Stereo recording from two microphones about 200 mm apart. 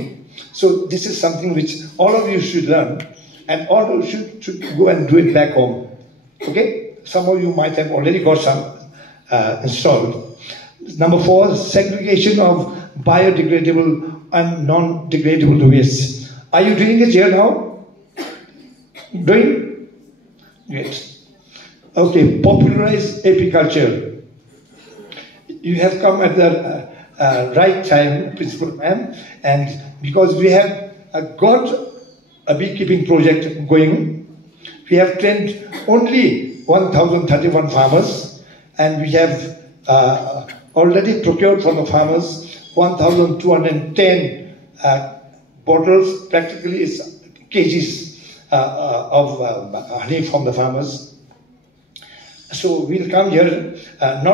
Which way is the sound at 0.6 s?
35° right (ahead or behind).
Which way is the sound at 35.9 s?
50° right (ahead or behind).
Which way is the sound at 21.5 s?
35° right (ahead or behind).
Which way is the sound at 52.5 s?
35° right (ahead or behind).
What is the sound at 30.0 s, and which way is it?
A man's voice, 35° right (ahead or behind).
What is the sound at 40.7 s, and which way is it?
A man's voice, 35° right (ahead or behind).